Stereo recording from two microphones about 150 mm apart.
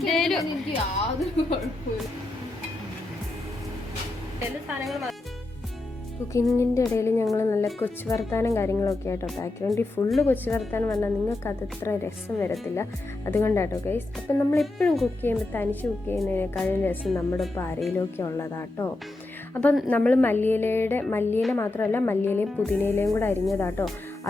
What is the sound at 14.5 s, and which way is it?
Speech, centre (ahead or behind).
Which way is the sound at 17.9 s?
20° left (ahead or behind).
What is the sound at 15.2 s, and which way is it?
Speech, 15° left (ahead or behind).